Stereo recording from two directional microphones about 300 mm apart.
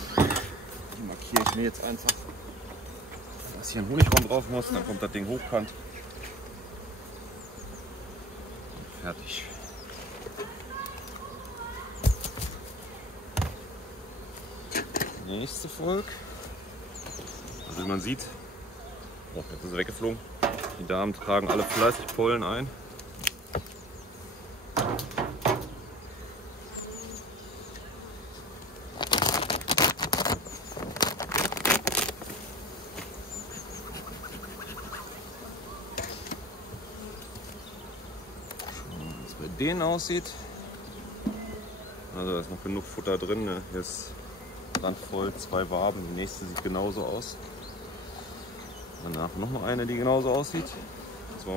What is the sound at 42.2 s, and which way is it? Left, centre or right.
Speech, centre.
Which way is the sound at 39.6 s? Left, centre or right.
Centre.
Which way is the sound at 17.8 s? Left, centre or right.
Centre.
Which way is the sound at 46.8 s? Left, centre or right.
Left.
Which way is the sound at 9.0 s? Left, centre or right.
Centre.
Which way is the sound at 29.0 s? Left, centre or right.
Centre.